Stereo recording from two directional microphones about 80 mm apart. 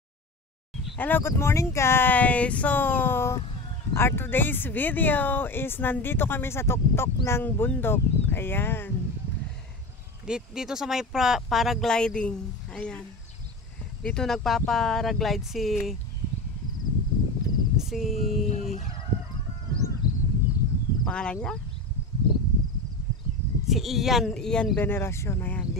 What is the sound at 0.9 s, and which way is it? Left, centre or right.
Speech, left.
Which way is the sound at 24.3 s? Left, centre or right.
Centre.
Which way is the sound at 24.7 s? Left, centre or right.
Left.